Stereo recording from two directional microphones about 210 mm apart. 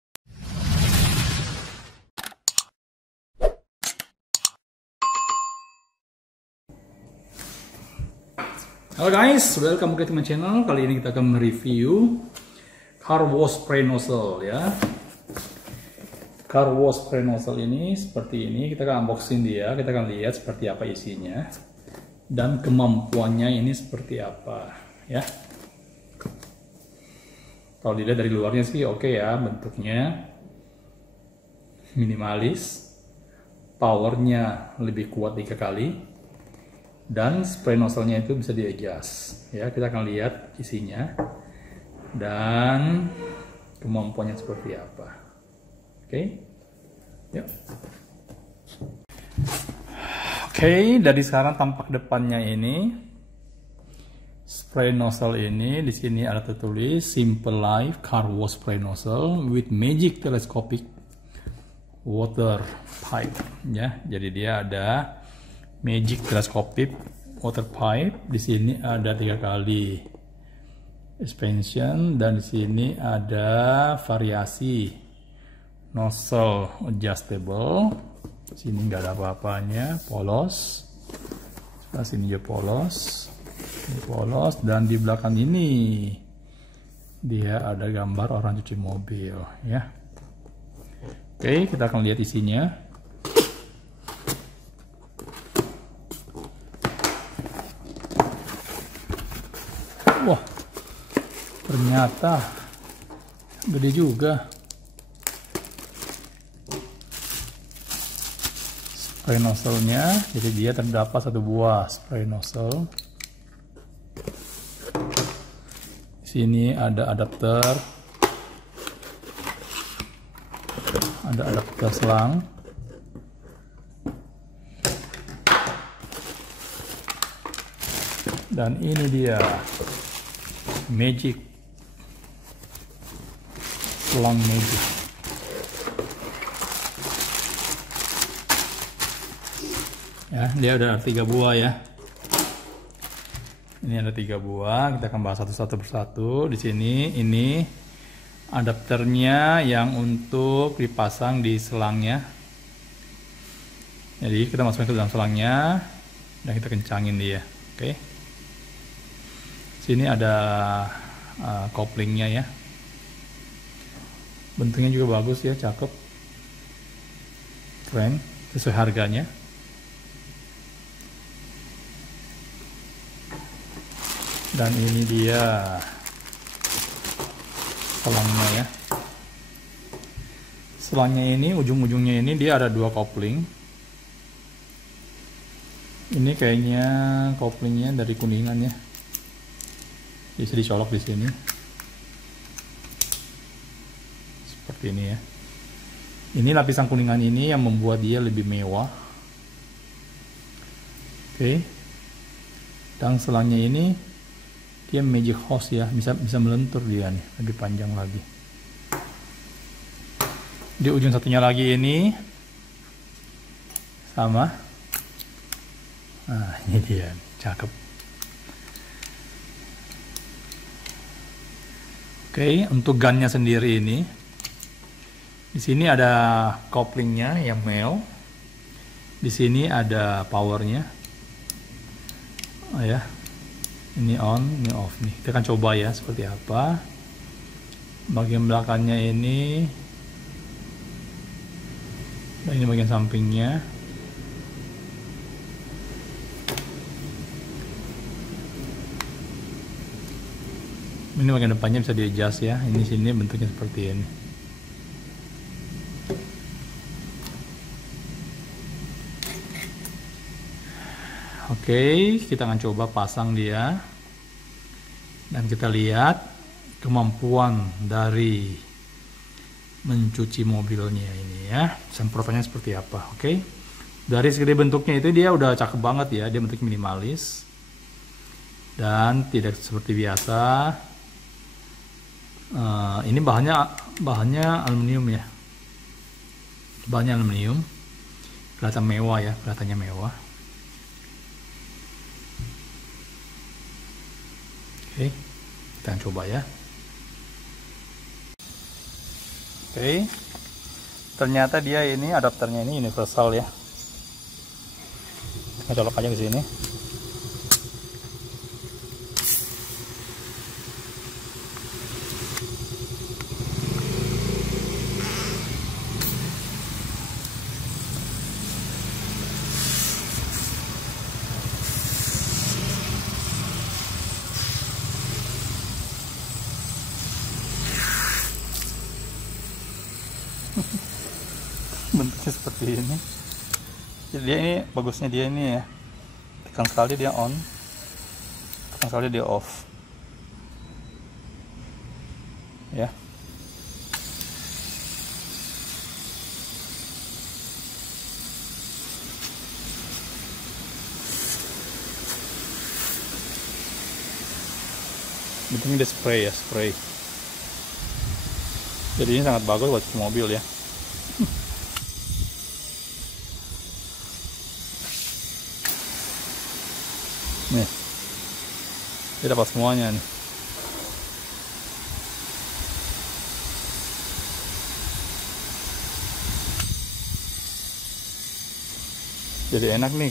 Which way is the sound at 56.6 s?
20° right (ahead or behind).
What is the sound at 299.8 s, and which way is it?
Speech, 10° left (ahead or behind).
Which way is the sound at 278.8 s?
Centre (ahead or behind).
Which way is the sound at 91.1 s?
Centre (ahead or behind).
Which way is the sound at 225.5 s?
Centre (ahead or behind).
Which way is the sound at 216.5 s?
10° right (ahead or behind).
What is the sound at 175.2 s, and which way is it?
Speech, 10° right (ahead or behind).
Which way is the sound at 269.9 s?
Centre (ahead or behind).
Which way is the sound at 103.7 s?
20° right (ahead or behind).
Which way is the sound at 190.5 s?
20° right (ahead or behind).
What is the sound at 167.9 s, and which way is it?
Speech, 15° right (ahead or behind).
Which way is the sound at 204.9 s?
20° right (ahead or behind).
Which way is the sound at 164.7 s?
15° right (ahead or behind).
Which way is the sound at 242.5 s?
5° left (ahead or behind).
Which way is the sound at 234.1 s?
Centre (ahead or behind).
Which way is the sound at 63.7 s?
Centre (ahead or behind).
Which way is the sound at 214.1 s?
10° right (ahead or behind).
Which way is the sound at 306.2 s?
5° right (ahead or behind).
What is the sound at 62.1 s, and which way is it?
Speech, 20° right (ahead or behind).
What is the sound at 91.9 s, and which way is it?
Speech, 20° right (ahead or behind).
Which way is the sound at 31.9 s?
Centre (ahead or behind).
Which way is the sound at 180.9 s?
15° right (ahead or behind).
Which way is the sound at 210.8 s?
5° right (ahead or behind).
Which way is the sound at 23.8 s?
Centre (ahead or behind).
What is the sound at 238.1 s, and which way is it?
Speech, 5° left (ahead or behind).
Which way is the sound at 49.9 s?
5° right (ahead or behind).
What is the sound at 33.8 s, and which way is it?
Speech, centre (ahead or behind).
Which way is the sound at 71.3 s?
25° right (ahead or behind).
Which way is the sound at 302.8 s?
20° right (ahead or behind).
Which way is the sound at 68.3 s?
25° right (ahead or behind).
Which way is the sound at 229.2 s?
5° left (ahead or behind).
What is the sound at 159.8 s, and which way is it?
Speech, centre (ahead or behind).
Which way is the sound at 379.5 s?
15° left (ahead or behind).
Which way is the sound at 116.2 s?
25° right (ahead or behind).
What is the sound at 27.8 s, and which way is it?
Speech, centre (ahead or behind).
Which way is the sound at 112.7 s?
5° left (ahead or behind).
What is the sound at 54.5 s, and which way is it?
Speech, 20° right (ahead or behind).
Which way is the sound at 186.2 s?
20° right (ahead or behind).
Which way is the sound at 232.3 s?
Centre (ahead or behind).